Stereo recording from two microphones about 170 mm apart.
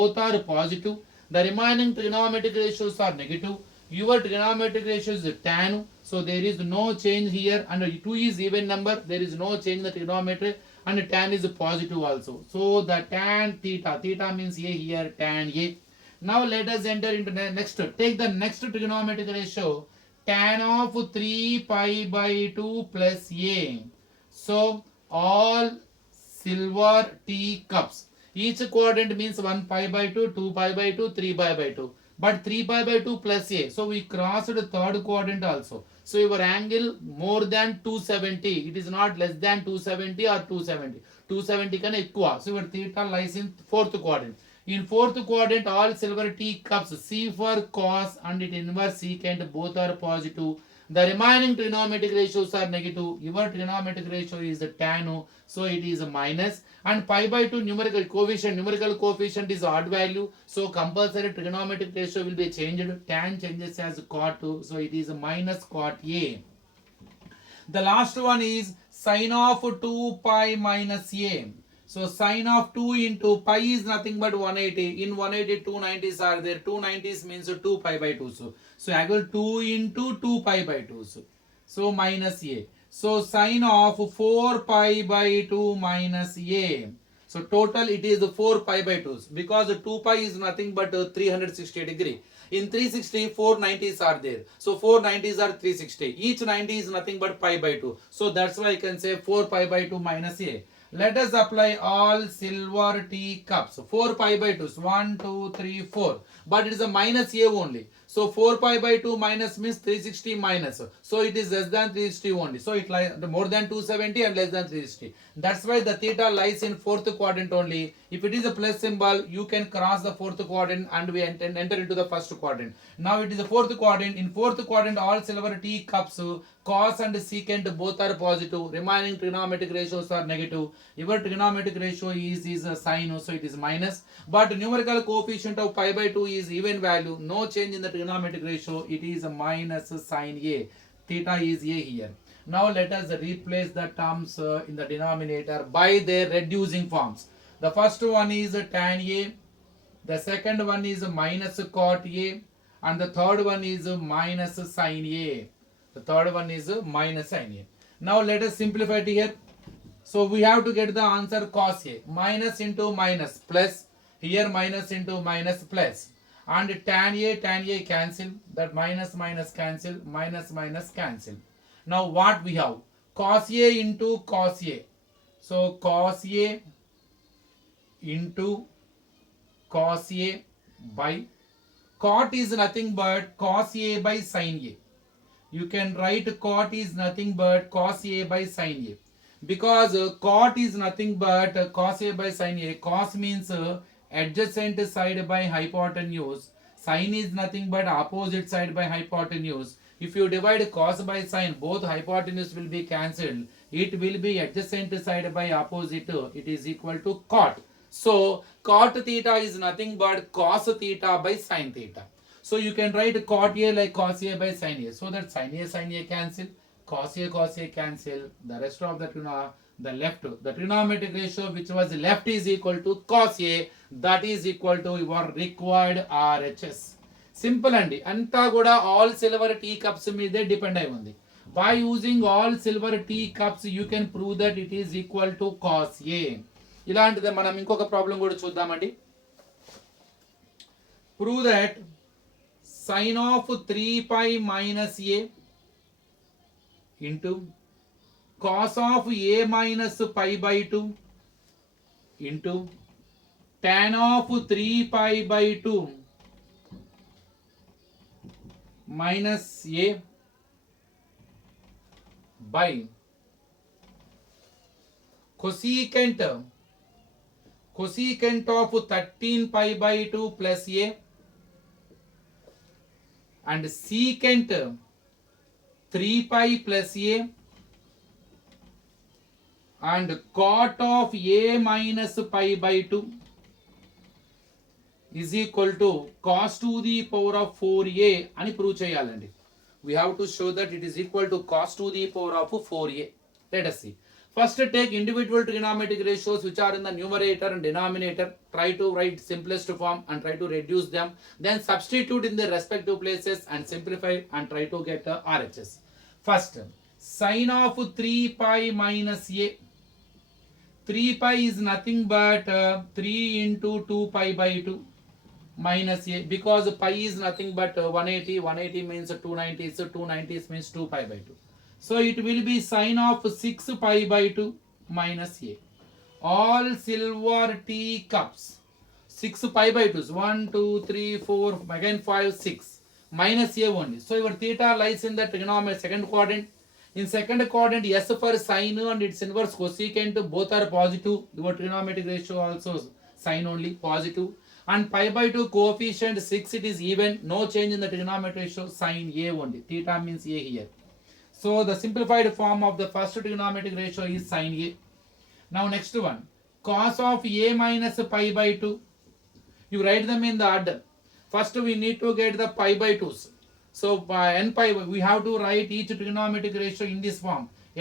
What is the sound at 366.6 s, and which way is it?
Speech, 15° left (ahead or behind).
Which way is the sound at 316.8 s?
25° left (ahead or behind).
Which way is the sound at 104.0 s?
25° left (ahead or behind).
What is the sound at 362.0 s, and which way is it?
Speech, 20° left (ahead or behind).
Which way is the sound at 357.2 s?
20° left (ahead or behind).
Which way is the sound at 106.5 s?
20° left (ahead or behind).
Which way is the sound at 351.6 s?
25° left (ahead or behind).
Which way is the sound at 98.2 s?
25° left (ahead or behind).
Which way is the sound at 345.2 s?
20° left (ahead or behind).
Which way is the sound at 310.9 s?
15° left (ahead or behind).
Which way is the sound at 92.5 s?
25° left (ahead or behind).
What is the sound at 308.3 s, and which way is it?
Speech, 30° left (ahead or behind).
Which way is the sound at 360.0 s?
20° left (ahead or behind).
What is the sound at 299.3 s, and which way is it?
Speech, 20° left (ahead or behind).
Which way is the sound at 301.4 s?
25° left (ahead or behind).